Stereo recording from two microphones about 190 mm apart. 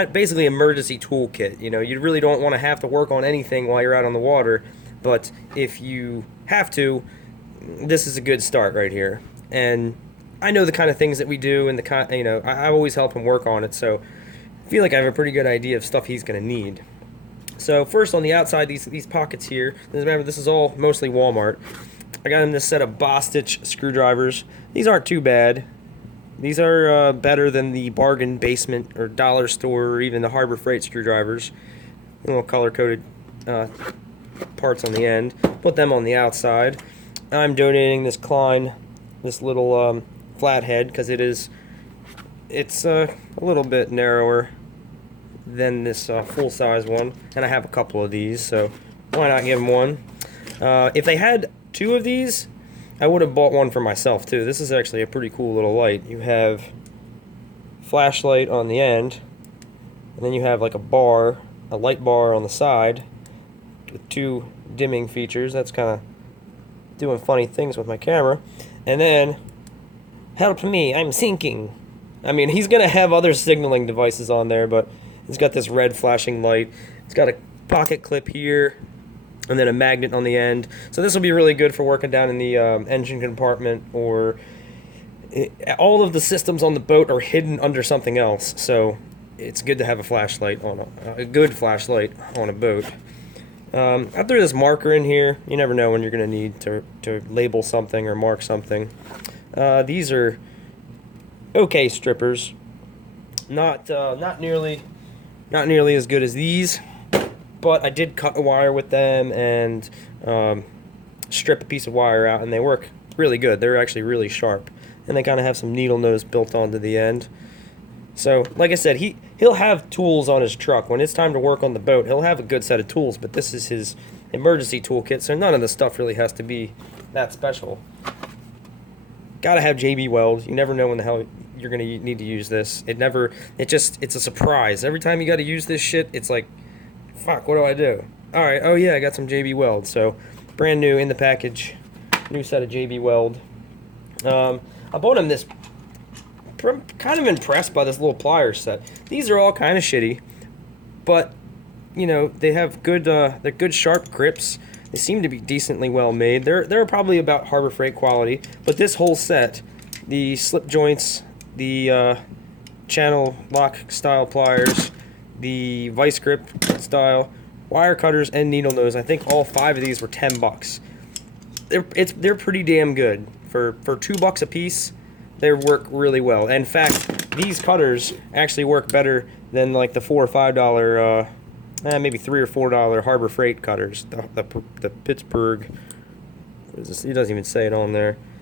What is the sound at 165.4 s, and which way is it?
Speech, 50° left (ahead or behind).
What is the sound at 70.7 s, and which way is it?
A man's voice, 30° left (ahead or behind).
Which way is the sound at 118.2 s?
55° left (ahead or behind).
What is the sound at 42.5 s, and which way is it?
Speech, 55° left (ahead or behind).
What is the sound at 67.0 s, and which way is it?
Speech, 20° left (ahead or behind).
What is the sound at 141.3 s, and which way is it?
Speech, 50° left (ahead or behind).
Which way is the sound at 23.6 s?
40° left (ahead or behind).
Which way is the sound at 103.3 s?
50° left (ahead or behind).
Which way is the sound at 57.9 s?
30° left (ahead or behind).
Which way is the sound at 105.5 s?
50° left (ahead or behind).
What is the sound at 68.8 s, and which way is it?
A man's voice, 40° left (ahead or behind).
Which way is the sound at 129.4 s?
45° left (ahead or behind).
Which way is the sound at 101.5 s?
35° left (ahead or behind).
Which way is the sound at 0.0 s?
55° left (ahead or behind).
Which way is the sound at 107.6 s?
40° left (ahead or behind).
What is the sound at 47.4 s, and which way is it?
Speech, 55° left (ahead or behind).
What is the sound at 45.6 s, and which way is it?
Speech, 55° left (ahead or behind).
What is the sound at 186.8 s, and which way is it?
Speech, 45° left (ahead or behind).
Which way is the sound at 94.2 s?
55° left (ahead or behind).